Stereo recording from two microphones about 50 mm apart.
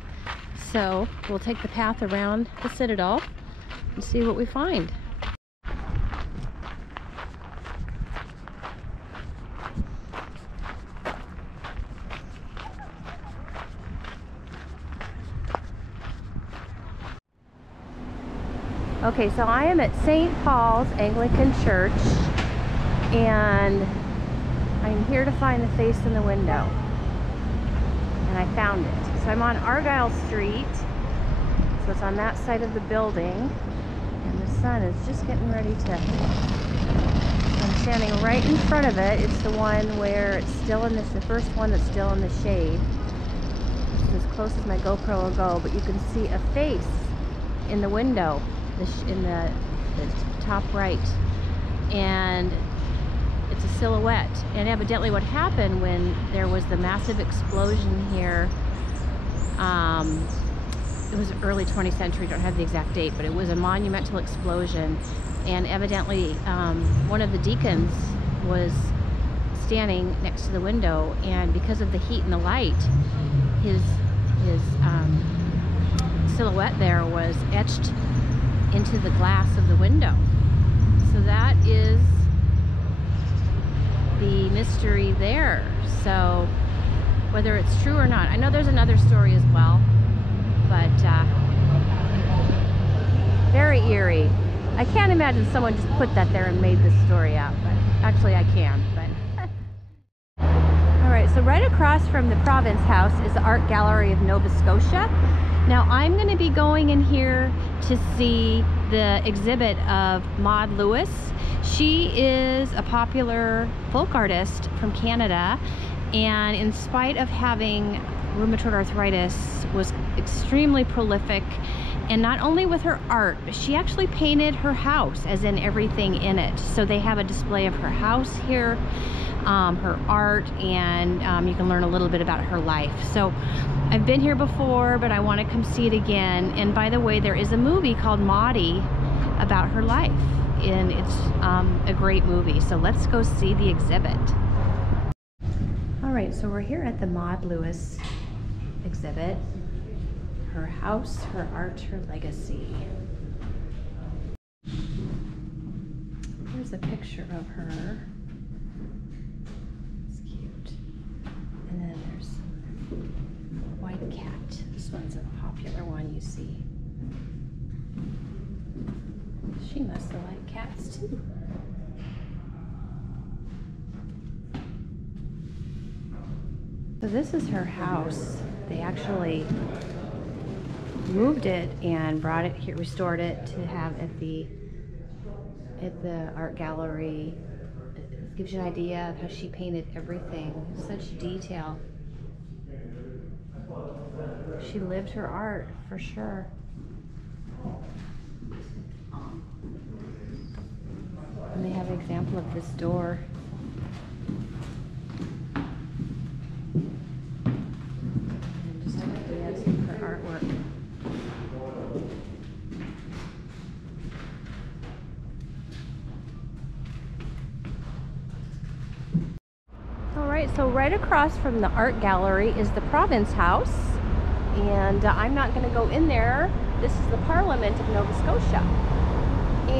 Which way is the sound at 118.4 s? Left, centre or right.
Right.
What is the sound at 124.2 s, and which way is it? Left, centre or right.
Speech, right.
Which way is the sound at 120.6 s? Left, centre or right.
Right.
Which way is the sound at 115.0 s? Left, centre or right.
Right.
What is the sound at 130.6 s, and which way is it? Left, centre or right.
Speech, right.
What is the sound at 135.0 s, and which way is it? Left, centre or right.
Speech, right.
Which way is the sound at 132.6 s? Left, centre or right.
Right.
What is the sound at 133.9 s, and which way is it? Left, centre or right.
Speech, right.